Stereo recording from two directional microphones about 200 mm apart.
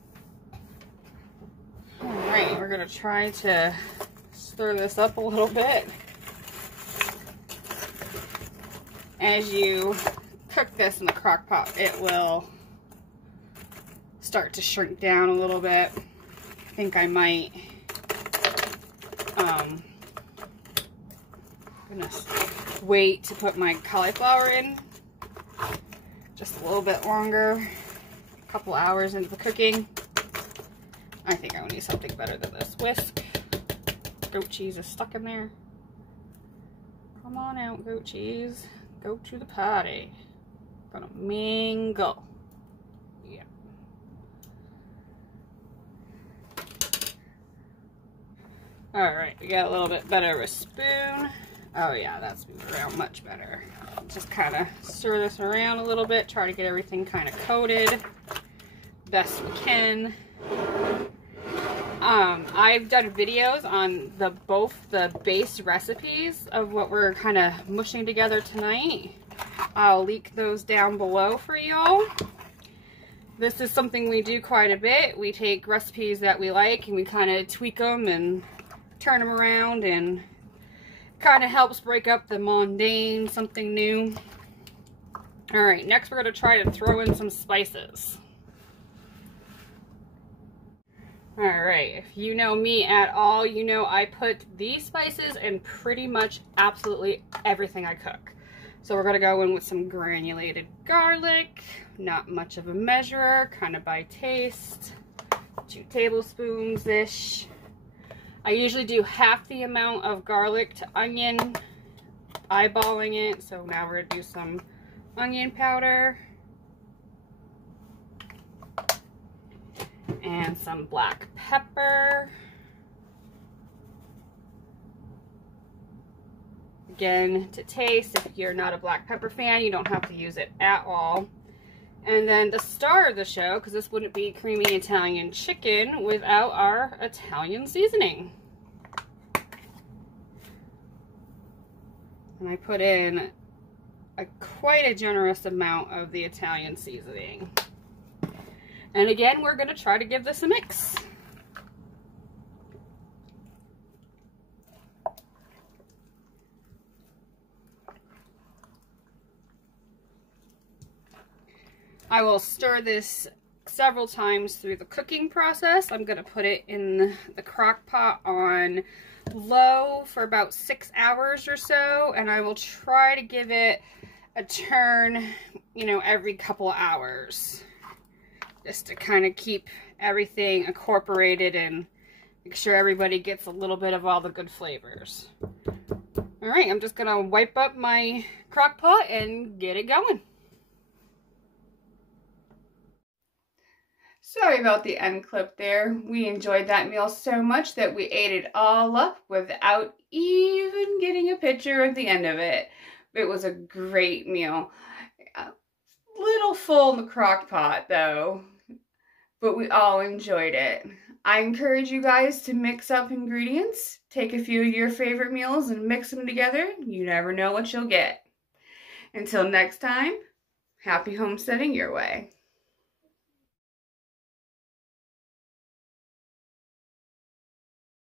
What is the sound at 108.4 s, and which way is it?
A woman's voice, 25° left (ahead or behind).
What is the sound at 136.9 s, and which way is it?
A woman's voice, 25° left (ahead or behind).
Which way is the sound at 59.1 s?
35° left (ahead or behind).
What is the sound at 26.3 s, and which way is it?
Speech, 35° left (ahead or behind).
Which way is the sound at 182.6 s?
40° left (ahead or behind).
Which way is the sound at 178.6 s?
50° left (ahead or behind).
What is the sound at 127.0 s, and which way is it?
A woman's voice, 30° left (ahead or behind).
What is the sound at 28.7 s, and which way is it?
Speech, 25° left (ahead or behind).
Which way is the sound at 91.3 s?
25° left (ahead or behind).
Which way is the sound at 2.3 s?
15° left (ahead or behind).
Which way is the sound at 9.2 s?
30° left (ahead or behind).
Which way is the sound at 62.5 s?
30° left (ahead or behind).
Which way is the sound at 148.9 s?
25° left (ahead or behind).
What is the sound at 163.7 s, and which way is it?
A woman's voice, 35° left (ahead or behind).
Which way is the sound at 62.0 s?
30° left (ahead or behind).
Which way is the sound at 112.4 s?
25° left (ahead or behind).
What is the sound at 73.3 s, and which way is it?
A woman's voice, 25° left (ahead or behind).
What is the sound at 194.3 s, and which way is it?
Speech, centre (ahead or behind).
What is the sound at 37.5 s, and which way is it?
Speech, 25° left (ahead or behind).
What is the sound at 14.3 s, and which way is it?
Speech, 45° left (ahead or behind).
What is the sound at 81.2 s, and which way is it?
A woman's voice, 25° left (ahead or behind).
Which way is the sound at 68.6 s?
30° left (ahead or behind).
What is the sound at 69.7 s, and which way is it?
Speech, 40° left (ahead or behind).